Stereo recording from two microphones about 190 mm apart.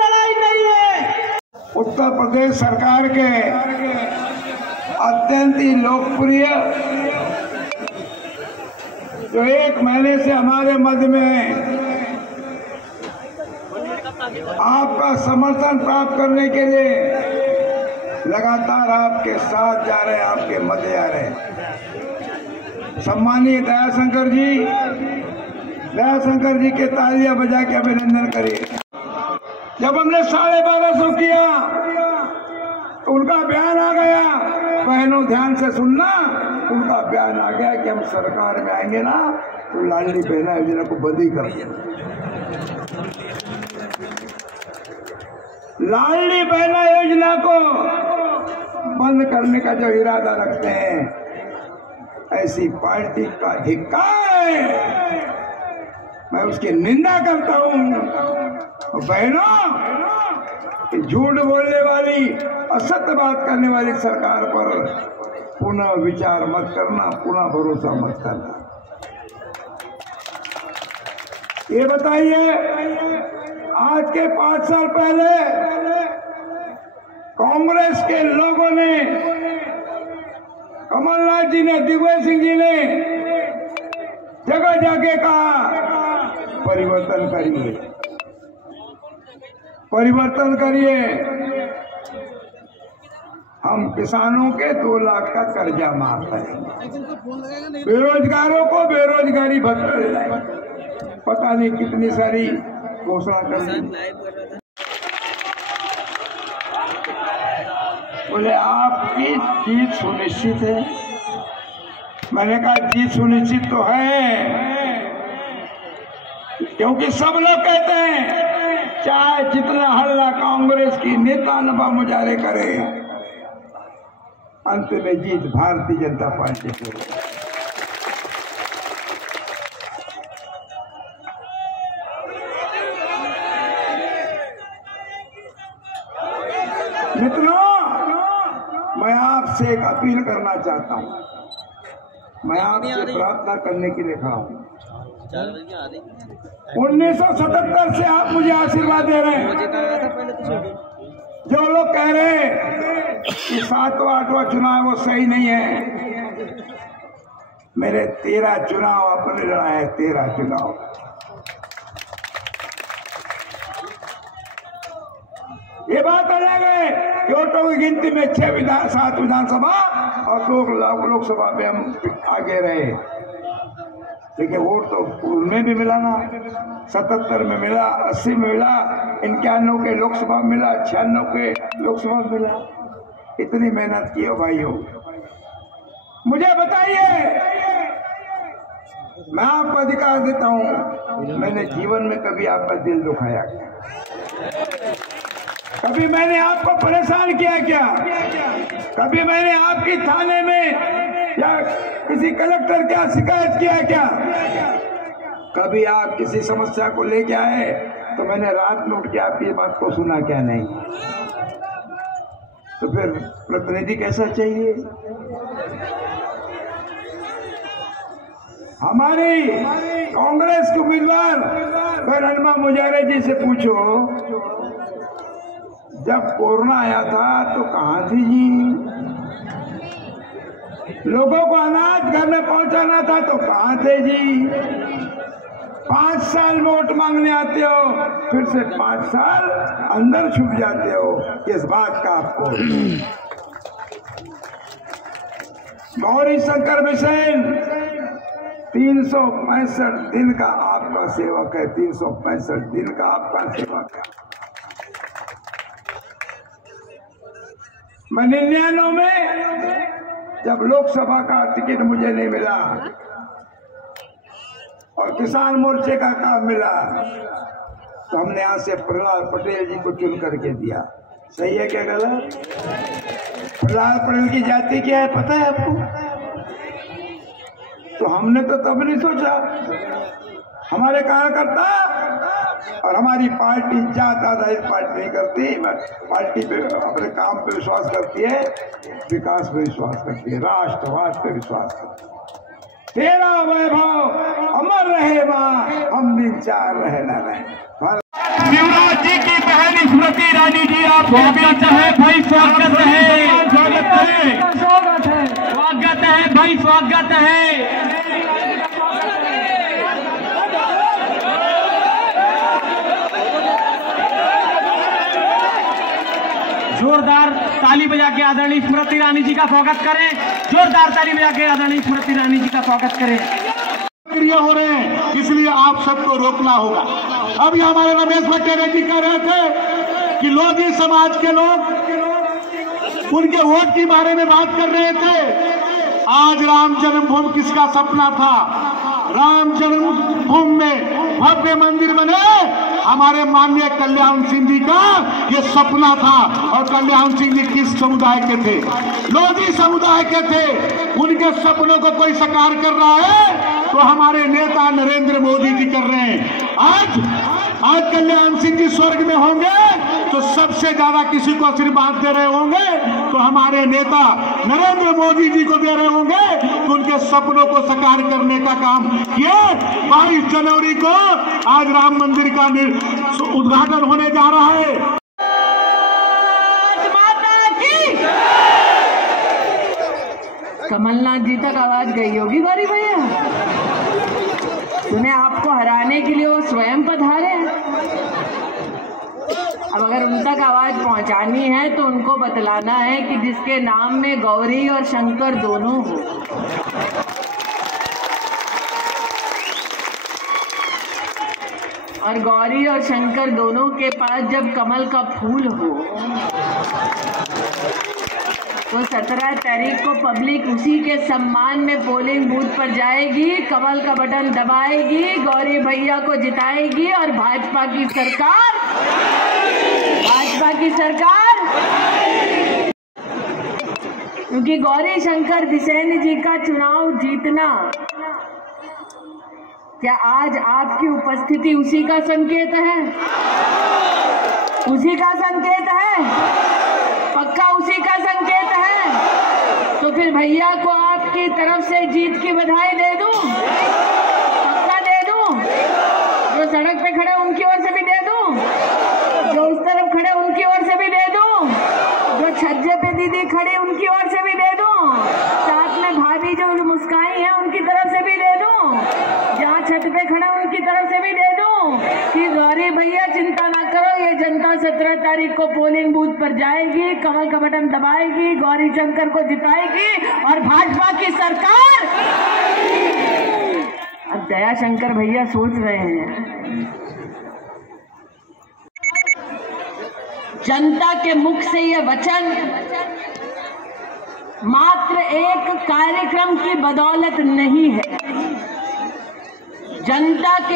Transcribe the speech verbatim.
लड़ाई नहीं है। उत्तर प्रदेश सरकार के अत्यंत ही लोकप्रिय जो एक महीने से हमारे मध्य में आपका समर्थन प्राप्त करने के लिए लगातार आपके साथ जा रहे हैं, आपके मध्य आ रहे हैं। सम्मानीय दयाशंकर जी, दयाशंकर जी के तालियां बजा के अभिनंदन करिए। जब हमने साढ़े बारह सौ किया तो उनका बयान आ गया, बहनों ध्यान से सुनना, उनका बयान आ गया कि हम सरकार में आएंगे ना तो लाडली बहना योजना को बंद ही करेंगे। लाडली बहना योजना को बंद करने का जो इरादा रखते हैं, ऐसी पार्टी का धिक्कार है, मैं उसकी निंदा करता हूँ। बहनों, झूठ बोलने वाली, असत्य बात करने वाली सरकार पर पुनः विचार मत करना, पुनः भरोसा मत करना। ये बताइए, आज के पांच साल पहले कांग्रेस के लोगों ने, कमलनाथ जी ने, दिग्विजय सिंह जी ने जगह जगह कहा परिवर्तन करिए, परिवर्तन करिए। हम किसानों के दो लाख का कर्जा माफ करेंगे, बेरोजगारों को बेरोजगारी भत्ता दिलाएंगे, पता नहीं कितनी सारी घोषणा करेंगे। बोले आपकी जीत सुनिश्चित है। मैंने कहा जीत सुनिश्चित तो है, क्योंकि सब लोग कहते हैं चाहे जितना हल्ला कांग्रेस की नेता नफा मुजारे करे, अंत में जीत भारतीय जनता पार्टी की। मित्रों, मैं आपसे एक अपील करना चाहता हूं, मैं आपसे प्रार्थना करने के लिए खड़ा हूं। उन्नीस सौ सतहत्तर से आप मुझे आशीर्वाद दे रहे हैं। जो लोग कह रहे हैं कि सातवां आठवां चुनाव वो सही नहीं है, मेरे तेरह चुनाव अपने लड़ाए, तेरह चुनाव। ये बात अलग है कि वोटों की गिनती में छह विधान सात विधानसभा और दो लोकसभा में हम आगे रहे, लेकिन वोट तो उनमें भी मिला ना। सतहत्तर में मिला, अस्सी में मिला, इक्यानवे के लोकसभा में मिला, छियानवे के लोकसभा में मिला। इतनी मेहनत की हो भाइयों। मुझे बताइए, मैं आपको अधिकार देता हूं, मैंने जीवन में कभी आपका दिल दुखाया क्या? कभी मैंने आपको परेशान किया क्या? कभी मैंने आपकी थाने में या किसी कलेक्टर क्या शिकायत किया क्या? कभी आप किसी समस्या को लेके आए तो मैंने रात में उठ के आपकी बात को सुना क्या? नहीं। तो फिर प्रतिनिधि कैसा चाहिए? हमारी कांग्रेस के उम्मीदवार हनुमा मुजारे जी से पूछो, जब कोरोना आया था तो कहाँ थी जी? लोगों को अनाज घर में पहुंचाना था तो कहाँ थे जी? पांच साल में वोट मांगने आते हो, फिर से पांच साल अंदर छुप जाते हो। किस बात का आपको? गौरी शंकर मिशन तीन सौ पैंसठ दिन का आपका सेवक है, तीन सौ पैंसठ दिन का आपका सेवक है। मैं निन्यानवे में जब लोकसभा का टिकट मुझे नहीं मिला और किसान मोर्चे का काम मिला तो हमने यहाँ से प्रहलाद पटेल जी को चुन करके दिया। सही है क्या गलत? प्रहलाद पटेल की जाति क्या है पता है आपको? तो हमने तो तब नहीं सोचा, हमारे कार्यकर्ता और हमारी पार्टी जात आधारित पार्टी नहीं करती, पार्टी पे अपने काम पे विश्वास करती है, विकास पे विश्वास करती है, राष्ट्रवाद पे विश्वास करती है। तेरा वैभव अमर रहे माँ, हम दिन चार रहे न रहे। शिवराज जी की बहन स्मृति रानी जी आप स्वागत है भाई, स्वागत है, स्वागत है, स्वागत है, स्वागत है भाई, स्वागत है। जोरदार ताली बजा के आदरणीय स्मृति ईरानी जी का स्वागत करें। जोरदार ताली बजा के आदरणीय स्मृति ईरानी जी का स्वागत करें। क्रिया हो रहे हैं इसलिए आप सबको रोकना होगा। अभी हमारे रमेश भट्टाचार्य जी कह रहे थे कि लोधी समाज के लोग उनके वोट के बारे में बात कर रहे थे। आज राम जन्मभूमि किसका सपना था? राम जन्मभूमि में भव्य मंदिर बने, हमारे माननीय कल्याण सिंह जी का ये सपना था। और कल्याण सिंह जी किस समुदाय के थे? लोधी समुदाय के थे। उनके सपनों को कोई साकार कर रहा है तो हमारे नेता नरेंद्र मोदी जी कर रहे हैं। आज आज कल्याण सिंह जी स्वर्ग में होंगे तो सबसे ज्यादा किसी को आशीर्वाद दे रहे होंगे तो हमारे नेता नरेंद्र मोदी जी को दे रहे होंगे। तो उनके सपनों को साकार करने का काम किया। बाईस जनवरी को आज राम मंदिर का उद्घाटन होने जा रहा है। कमलनाथ जी तक आवाज गई होगी गौरी भैया, उन्हें आपको हराने के लिए वो स्वयं पधारे हैं। अब अगर उन तक आवाज पहुंचानी है तो उनको बतलाना है कि जिसके नाम में गौरी और शंकर दोनों हो। और गौरी और शंकर दोनों के पास जब कमल का फूल हो तो सत्रह तारीख को पब्लिक उसी के सम्मान में पोलिंग बूथ पर जाएगी, कमल का बटन दबाएगी, गौरी भैया को जिताएगी और भाजपा की सरकार भाजपा की सरकार क्योंकि गौरी शंकर बिसेन जी का चुनाव जीतना क्या आज आपकी उपस्थिति उसी का संकेत है? उसी का संकेत है, पक्का उसी का संकेत है। तो फिर भैया को आपकी तरफ से जीत की बधाई दे दूं, पक्का दे दूं। जो सड़क पे खड़े उनकी ओर से भी दे दूं, जो उस तरफ खड़े उनकी ओर से भी दे दूं, जो छज्जे पे दीदी खड़ी उनकी ओर से भी दे दूं, साथ में भाभी जो मुस्काई है उनकी तरफ से भी दे दूं, जहाँ छत पे खड़े उनकी तरफ से भी दे दूं कि गौरी भैया चिंता ना करो, ये जनता सत्रह तारीख को पोलिंग बूथ पर जाएगी, कमल का बटन दबाएगी, गौरी शंकर को जिताएगी और भाजपा की सरकार। अब दया शंकर भैया सोच रहे हैं जनता के मुख से ये वचन मात्र एक कार्यक्रम की बदौलत नहीं है, जनता के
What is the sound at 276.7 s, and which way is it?
Chatter, 60° right (ahead or behind).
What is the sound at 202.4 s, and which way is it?
A man's voice, 50° left (ahead or behind).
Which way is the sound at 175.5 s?
40° right (ahead or behind).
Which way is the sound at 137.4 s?
40° right (ahead or behind).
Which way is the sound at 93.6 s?
40° right (ahead or behind).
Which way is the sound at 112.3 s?
30° right (ahead or behind).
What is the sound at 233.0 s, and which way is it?
A man's voice, 45° right (ahead or behind).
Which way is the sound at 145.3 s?
60° right (ahead or behind).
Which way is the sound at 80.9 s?
40° right (ahead or behind).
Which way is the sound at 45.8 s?
45° right (ahead or behind).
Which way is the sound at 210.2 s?
40° right (ahead or behind).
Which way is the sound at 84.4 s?
40° right (ahead or behind).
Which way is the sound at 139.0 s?
45° right (ahead or behind).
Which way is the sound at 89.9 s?
45° right (ahead or behind).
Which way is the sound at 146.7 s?
50° right (ahead or behind).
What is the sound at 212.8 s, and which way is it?
A man's voice, 45° right (ahead or behind).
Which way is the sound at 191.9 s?
45° right (ahead or behind).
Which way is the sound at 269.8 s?
55° right (ahead or behind).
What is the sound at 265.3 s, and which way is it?
A man's voice, 45° right (ahead or behind).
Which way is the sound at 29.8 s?
30° right (ahead or behind).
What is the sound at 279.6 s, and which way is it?
Speech, 60° right (ahead or behind).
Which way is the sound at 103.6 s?
60° left (ahead or behind).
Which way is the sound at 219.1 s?
55° left (ahead or behind).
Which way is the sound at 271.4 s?
40° right (ahead or behind).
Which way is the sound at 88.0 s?
50° left (ahead or behind).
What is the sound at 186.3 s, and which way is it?
A man's voice, 40° right (ahead or behind).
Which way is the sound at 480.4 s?
35° left (ahead or behind).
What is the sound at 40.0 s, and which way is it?
A man's voice, 50° left (ahead or behind).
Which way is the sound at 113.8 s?
30° right (ahead or behind).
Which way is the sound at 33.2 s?
35° right (ahead or behind).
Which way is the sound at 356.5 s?
35° right (ahead or behind).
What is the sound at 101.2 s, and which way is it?
A man's voice, 40° right (ahead or behind).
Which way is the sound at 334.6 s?
35° right (ahead or behind).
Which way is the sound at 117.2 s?
30° right (ahead or behind).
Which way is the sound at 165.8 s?
40° right (ahead or behind).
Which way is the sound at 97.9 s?
45° right (ahead or behind).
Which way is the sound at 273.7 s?
40° right (ahead or behind).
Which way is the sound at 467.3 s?
55° right (ahead or behind).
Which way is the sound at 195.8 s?
45° right (ahead or behind).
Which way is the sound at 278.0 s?
45° right (ahead or behind).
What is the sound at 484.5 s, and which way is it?
A woman's voice, 35° left (ahead or behind).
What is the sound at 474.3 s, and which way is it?
A man's voice, 45° right (ahead or behind).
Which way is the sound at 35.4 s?
35° right (ahead or behind).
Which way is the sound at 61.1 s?
40° right (ahead or behind).